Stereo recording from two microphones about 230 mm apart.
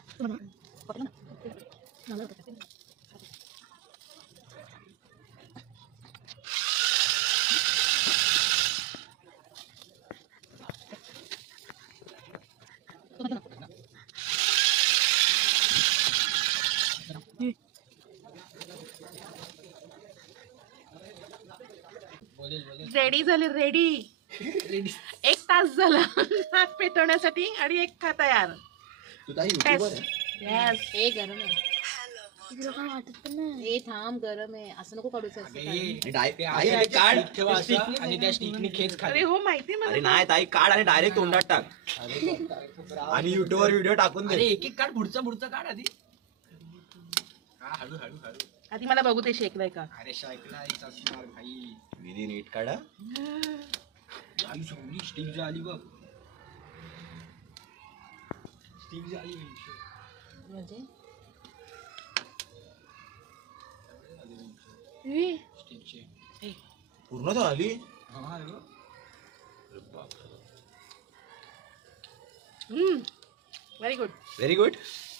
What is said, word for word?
Ready झाले ready एक तास झाला नाक पेटवण्यासाठी आणि एक खा तयार. हे गरम आहे वाटत पण नाही. थांब गरम आहे असं नको काढूच. अरे हो माहिती मला नाही ताई काढ आणि डायरेक्ट तोंडात टाक आणि युट्यूबवर व्हिडिओ टाकून दे. एक एक काढ पुढचा पुढचा काढ आधी. हळू हळू हळू आधी मला बघू ते शेकलंय का. अरे शेकलाय भाई विधी नीट काढा. स्टिक झाली बघ स्टिक झाली म्हणजे पूर्ण झाली. Very good very good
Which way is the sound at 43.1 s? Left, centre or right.
Right.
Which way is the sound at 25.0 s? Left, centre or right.
Right.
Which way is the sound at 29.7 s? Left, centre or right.
Right.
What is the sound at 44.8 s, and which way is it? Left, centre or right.
Speech, right.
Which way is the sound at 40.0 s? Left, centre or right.
Right.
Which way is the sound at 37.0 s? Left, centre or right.
Right.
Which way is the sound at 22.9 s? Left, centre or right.
Right.